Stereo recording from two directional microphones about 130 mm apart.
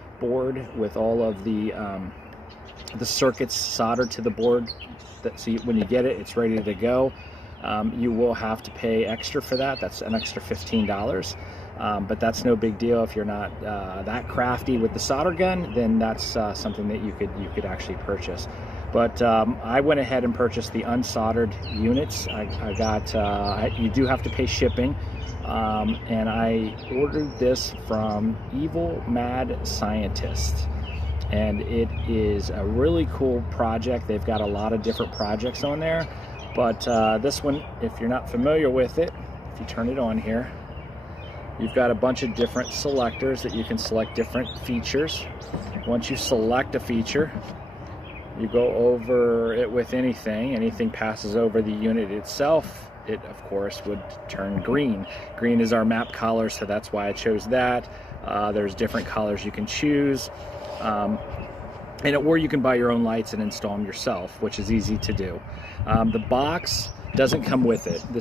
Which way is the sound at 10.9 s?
5° right (ahead or behind).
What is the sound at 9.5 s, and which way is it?
Speech, 15° left (ahead or behind).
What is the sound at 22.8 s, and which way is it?
Speech, 5° left (ahead or behind).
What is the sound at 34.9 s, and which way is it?
Speech, 10° left (ahead or behind).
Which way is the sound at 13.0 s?
10° left (ahead or behind).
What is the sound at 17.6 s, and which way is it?
Speech, 5° left (ahead or behind).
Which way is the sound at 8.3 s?
5° left (ahead or behind).